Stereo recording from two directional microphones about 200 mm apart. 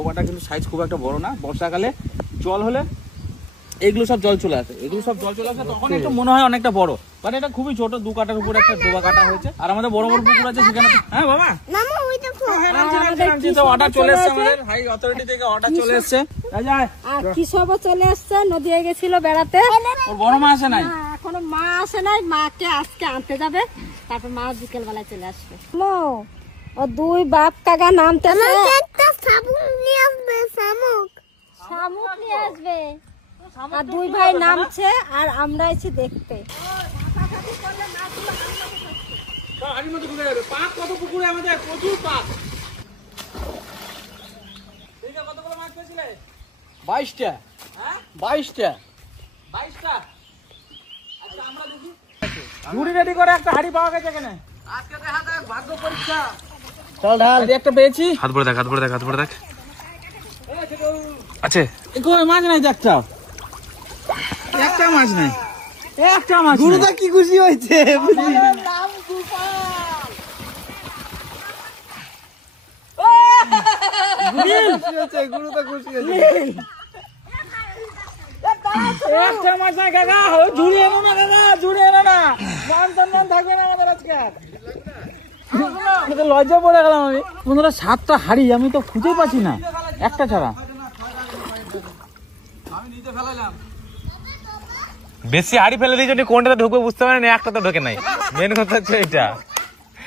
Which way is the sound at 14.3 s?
50° left (ahead or behind).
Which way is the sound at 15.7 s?
50° left (ahead or behind).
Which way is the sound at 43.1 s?
Centre (ahead or behind).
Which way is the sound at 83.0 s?
50° left (ahead or behind).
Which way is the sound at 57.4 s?
Centre (ahead or behind).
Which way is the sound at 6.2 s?
Centre (ahead or behind).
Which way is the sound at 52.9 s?
5° left (ahead or behind).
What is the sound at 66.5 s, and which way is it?
Speech, 45° right (ahead or behind).